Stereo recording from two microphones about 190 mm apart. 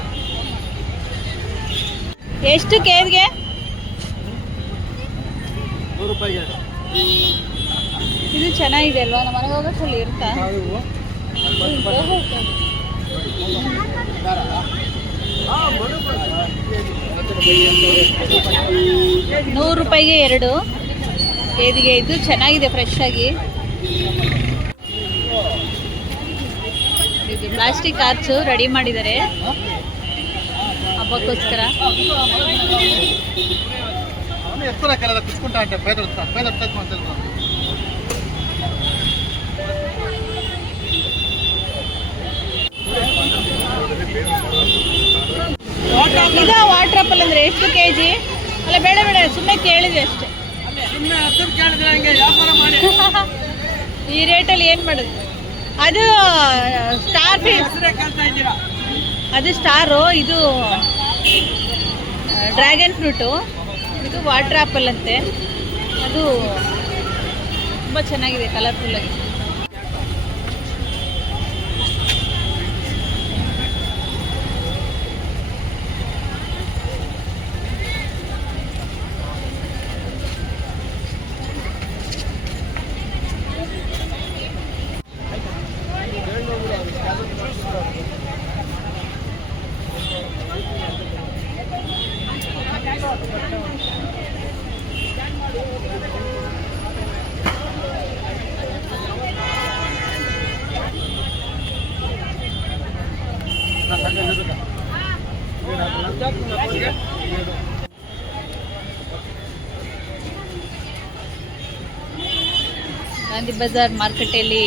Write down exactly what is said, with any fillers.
ಎಷ್ಟು ಕೇಜ್ಗೆ? ನೂರು ರೂಪಾಯಿ. ಇದು ಚೆನ್ನಾಗಿದೆ ಅಲ್ವಾ? ನಮ್ಮ ಮನೆಗೆ ಹೋಗೋಷ್ಟರಲ್ಲಿ ಇರುತ್ತಾ? ನೂರು ರೂಪಾಯಿಗೆ ಎರಡು ಕೇಜಿಗೆ. ಇದು ಚೆನ್ನಾಗಿದೆ, ಫ್ರೆಶ್ ಆಗಿ. ಇದು ಪ್ಲಾಸ್ಟಿಕ್ ಆರ್ಚು ರೆಡಿ ಮಾಡಿದ್ದಾರೆ ಹಬ್ಬಕ್ಕೋಸ್ಕರ. ಇದು ವಾಟರ್ ಆಪಲ್ ಅಂದ್ರೆ ಎಷ್ಟು ಕೆಜಿ? ಅಲ್ಲ ಬೇಡ ಬೇಡ, ಸುಮ್ಮನೆ ಕೇಳಿದೆ ಅಷ್ಟೇ. ಈ ರೇಟಲ್ಲಿ ಏನು ಮಾಡೋದು? ಅದು ಸ್ಟಾರ್ ಅದು ಸ್ಟಾರು, ಇದು ಡ್ರ್ಯಾಗನ್ ಫ್ರೂಟು, ಇದು ವಾಟರ್ ಆಪಲ್ ಅಂತೆ. ಅದು ತುಂಬ ಚೆನ್ನಾಗಿದೆ, ಕಲರ್ಫುಲ್ಲಾಗಿ. ಗಾಂಧಿ ಬಜಾರ್ ಮಾರ್ಕೆಟಲ್ಲಿ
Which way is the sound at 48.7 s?
Centre (ahead or behind).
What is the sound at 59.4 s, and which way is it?
Speech, 5° left (ahead or behind).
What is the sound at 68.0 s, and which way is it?
Speech, centre (ahead or behind).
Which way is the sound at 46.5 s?
15° left (ahead or behind).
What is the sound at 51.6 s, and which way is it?
Speech, 30° left (ahead or behind).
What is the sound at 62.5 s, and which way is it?
Speech, 5° left (ahead or behind).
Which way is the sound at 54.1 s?
Centre (ahead or behind).